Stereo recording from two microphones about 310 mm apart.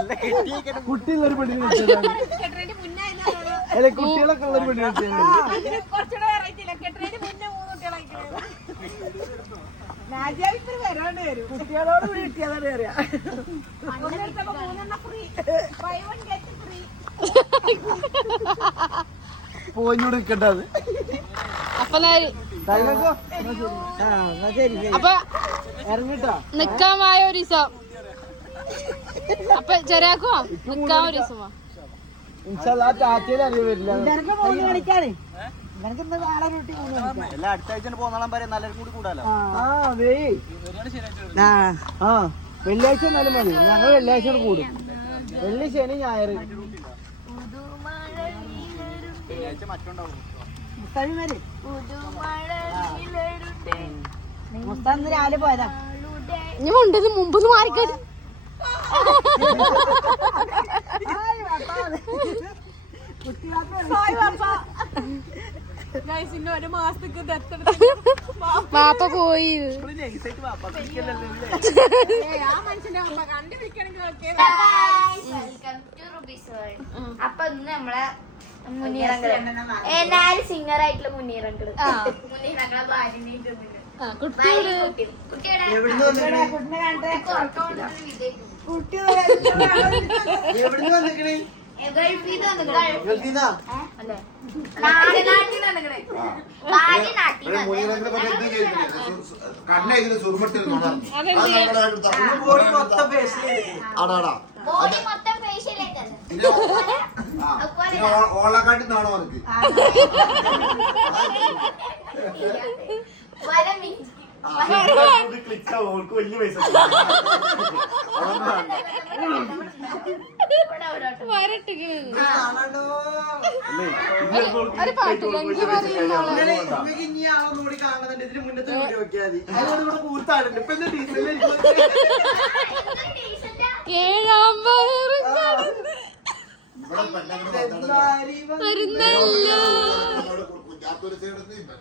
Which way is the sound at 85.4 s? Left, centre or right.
Left.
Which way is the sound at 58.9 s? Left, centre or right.
Centre.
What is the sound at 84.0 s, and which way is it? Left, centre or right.
Speech, centre.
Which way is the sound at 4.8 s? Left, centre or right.
Centre.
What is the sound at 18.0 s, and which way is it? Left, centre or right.
Speech, centre.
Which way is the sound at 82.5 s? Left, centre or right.
Left.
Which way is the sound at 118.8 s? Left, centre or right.
Right.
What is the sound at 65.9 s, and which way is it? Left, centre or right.
A woman's voice, centre.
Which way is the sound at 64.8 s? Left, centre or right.
Centre.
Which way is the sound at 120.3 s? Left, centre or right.
Right.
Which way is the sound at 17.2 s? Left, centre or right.
Centre.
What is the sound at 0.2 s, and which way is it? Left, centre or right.
Speech, right.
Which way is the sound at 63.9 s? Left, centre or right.
Centre.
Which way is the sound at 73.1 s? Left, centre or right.
Right.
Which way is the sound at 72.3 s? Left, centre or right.
Right.